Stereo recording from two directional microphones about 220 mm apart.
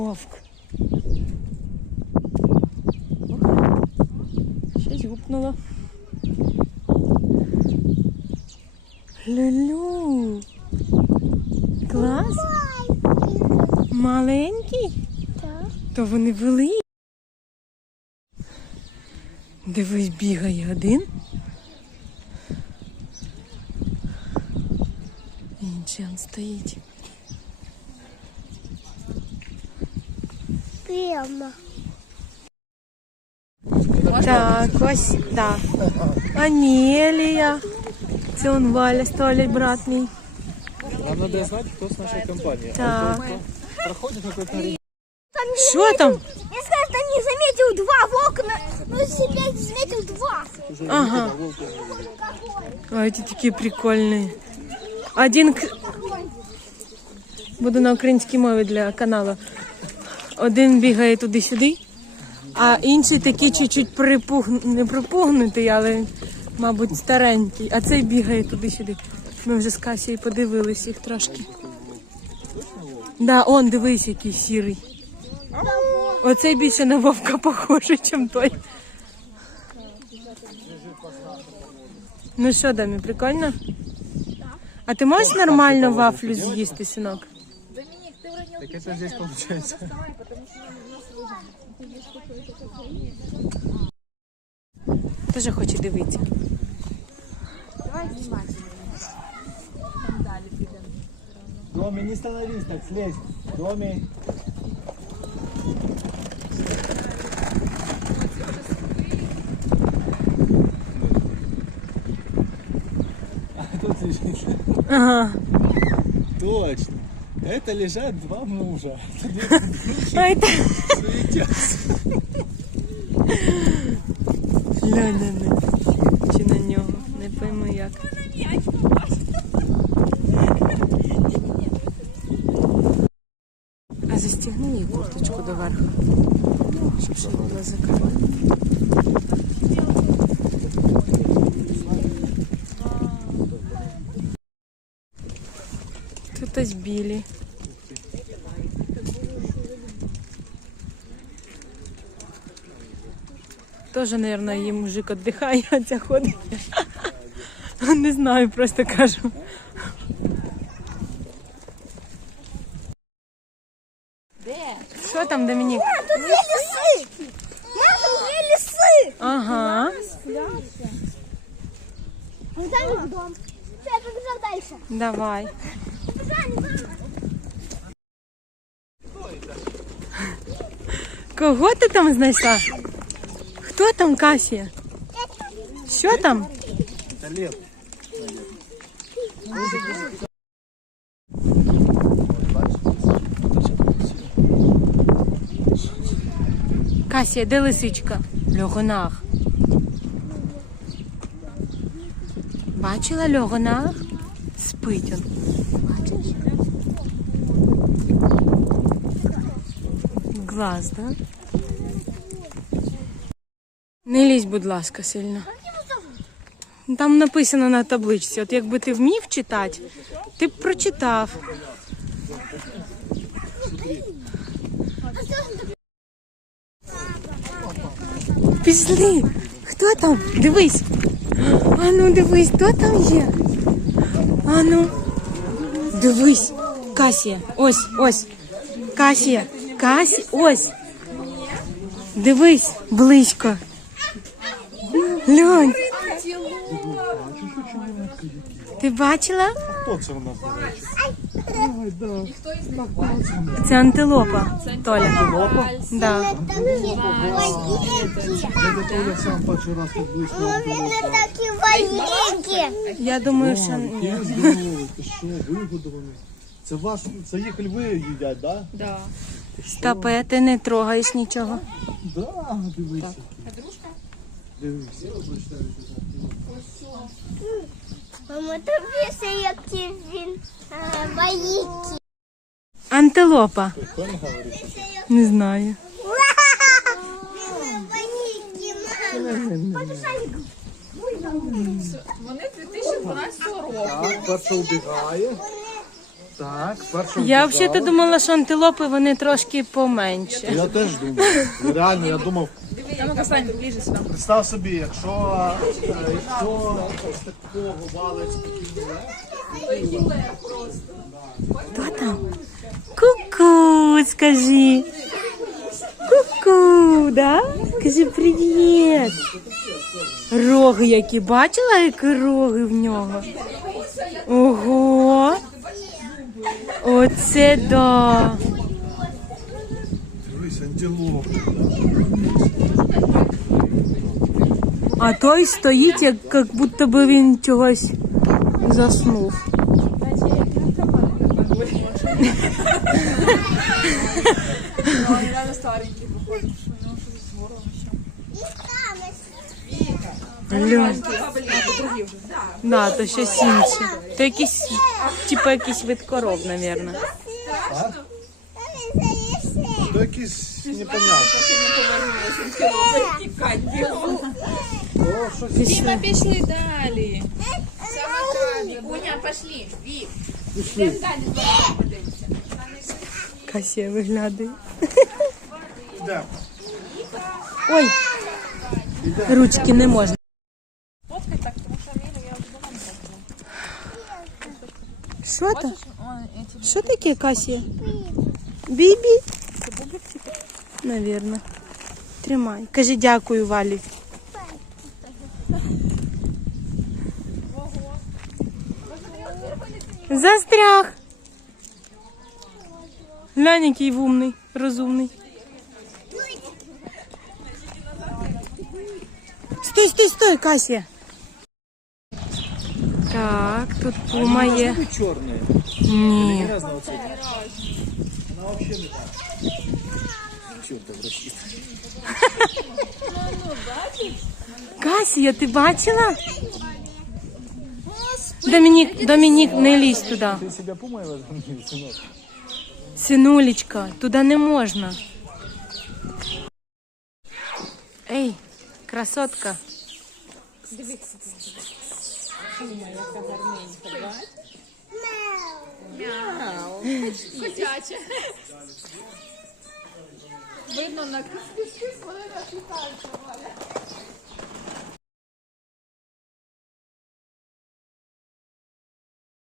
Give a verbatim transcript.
Вовк. Щось гупнуло. Лю-лю. Клас. Маленький? Так. То вони великі. Дивись, бігає один. Інший он стоїть. Прямо. Так, ось, да. Анелія. Це он Валя, Столя, брат мій. Нам треба знати, хто з нашої компанії. Так. Проходить какой-то... Що там? Я сказал, что не заметил два в окна, но себя заметил два. Ага. А эти такие прикольные. Один... Буду на українській мові для каналу. Один бігає туди-сюди, а інший такий чуть-чуть припуг... не припугнутий, але, мабуть, старенький. А цей бігає туди-сюди. Ми вже з Касією подивились їх трошки. Да, он, дивись, який сірий. Оцей більше на вовка похожий, ніж той. Ну що, Дамі, прикольно? А ти можеш нормально вафлю з'їсти, синок? Так это здесь получается. Тоже хоче дивитися. Давай внимательно. Доми, не становись так, слезь. Доми. А тут лежит. Ага. Точно. Это лежат два мужа. Ля-ля-ля. Чи на нього? Не пойму як. А застігни її курточку доверху, щоб ще була закрила. Тут ось білі. Тоже, наверное, її мужик віддихає, а ця ходить. Не знаю, просто кажу. Що там, Домінік? А, тут є ліси! Маша, є ліси! Ага. А там дом. Все, я побіжав далі. Давай. Кого ти там знайшла? Хто там, Касія? Що там? Це лев. Касія, де лисичка? Льогонах. Бачила льогонах? Спить он. Бачиш? Глаз, да? Не лізь, будь ласка, сильно. Там написано на табличці. От якби ти вмів читати, ти б прочитав. Пішли. Хто там? Дивись. А ну, дивись, хто там є? А ну. Дивись. Касія. Ось, ось. Касія. Касія. Ось. Дивись. Близько. Льонь. Ти бачила? А хто це у нас, до речі? Ой, да. І хто із них бачив? Це антилопа, Толя. Антилопа? Да. Дядя Толя сам перший раз так близько антилопа. Я думаю, що ні. Ти що, вигодовані? Це ваш, це їх льви їдять, да? Да. Стопе, ти не трогаєш нічого. Да, дивися. Подружка? Дивися. Мама, тобі які він боїться. Антилопа. Не знаю. Вони дві тисячі дванадцятого року. Так, перша убігає. Так, перша я взагалі думала, що антилопи вони трошки поменше. Я теж думав. Реально, я думав. Представ собі, якщо, якщо ось такого валить такий лев просто. Хто там? Ку-ку, скажи. Ку-ку, да? Скажи привіт. Роги які, бачила, які роги в нього? Ого. Оце да. Дивись, антилопа. А той стоїть, як, як будто би він чогось заснув. Да, то щось інше. То якийсь, типу якийсь вид коров, мабуть. А? То якийсь непонятно. Дима, пішли далі. Вікуня, пішли. Вік. Йдемо далі. Кася виглядає. Ой, ручки не можна. Що це? Що таке, Касія? Бібі? Навірно. Тримай. Кажи дякую, Валі. Застряг. Глянь, який вумний, розумний. Стой, стой, стой, Касія. Так, тут пума є. Вони чорні? Ні. Вона взагалі не так. Чорта врачить. Касія, ти бачила? Домінік, Домінік, не лізь туди. Ти себе пумою возьмеш, синок? Синулечка, туди не можна. Ей, красотка. Дивіться. Котяче. Видно на кис-кис-кис, вони накликаються, Валя.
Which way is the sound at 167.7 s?
35° right (ahead or behind).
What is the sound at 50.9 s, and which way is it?
Speech, centre (ahead or behind).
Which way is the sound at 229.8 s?
15° right (ahead or behind).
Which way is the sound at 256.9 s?
35° right (ahead or behind).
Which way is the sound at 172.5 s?
30° right (ahead or behind).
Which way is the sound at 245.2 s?
5° right (ahead or behind).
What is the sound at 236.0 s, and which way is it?
Speech, 15° right (ahead or behind).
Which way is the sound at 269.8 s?
5° right (ahead or behind).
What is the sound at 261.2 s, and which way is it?
Speech, 10° right (ahead or behind).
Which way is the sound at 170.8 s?
50° left (ahead or behind).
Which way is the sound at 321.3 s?
Centre (ahead or behind).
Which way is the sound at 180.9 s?
5° right (ahead or behind).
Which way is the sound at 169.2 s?
5° left (ahead or behind).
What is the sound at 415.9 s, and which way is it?
Speech, 5° left (ahead or behind).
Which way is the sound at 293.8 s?
50° left (ahead or behind).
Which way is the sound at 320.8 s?
20° right (ahead or behind).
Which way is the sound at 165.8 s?
10° right (ahead or behind).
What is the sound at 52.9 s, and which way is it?
Speech, 10° right (ahead or behind).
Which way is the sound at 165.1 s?
5° left (ahead or behind).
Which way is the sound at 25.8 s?
Centre (ahead or behind).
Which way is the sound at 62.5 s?
15° right (ahead or behind).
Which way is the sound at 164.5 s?
25° right (ahead or behind).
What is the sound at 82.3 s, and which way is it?
Speech, 5° right (ahead or behind).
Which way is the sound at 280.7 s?
15° right (ahead or behind).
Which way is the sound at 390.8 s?
10° right (ahead or behind).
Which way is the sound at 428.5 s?
5° left (ahead or behind).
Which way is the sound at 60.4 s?
Centre (ahead or behind).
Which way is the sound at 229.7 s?
15° right (ahead or behind).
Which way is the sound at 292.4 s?
5° right (ahead or behind).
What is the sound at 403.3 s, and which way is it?
Speech, 5° left (ahead or behind).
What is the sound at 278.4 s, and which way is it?
Speech, centre (ahead or behind).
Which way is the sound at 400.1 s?
10° left (ahead or behind).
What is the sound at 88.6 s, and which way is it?
Speech, 50° right (ahead or behind).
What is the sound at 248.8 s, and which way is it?
Speech, centre (ahead or behind).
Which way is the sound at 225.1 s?
50° right (ahead or behind).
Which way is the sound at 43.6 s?
5° right (ahead or behind).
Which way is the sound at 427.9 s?
45° left (ahead or behind).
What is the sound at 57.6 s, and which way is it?
Speech, 5° left (ahead or behind).